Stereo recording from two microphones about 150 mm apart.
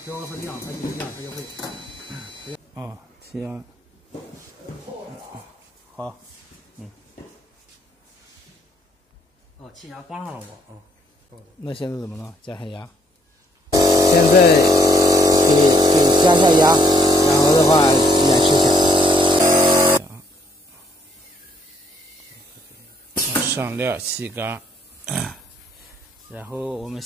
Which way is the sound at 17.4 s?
25° left (ahead or behind).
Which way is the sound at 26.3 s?
10° right (ahead or behind).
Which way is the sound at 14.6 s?
20° right (ahead or behind).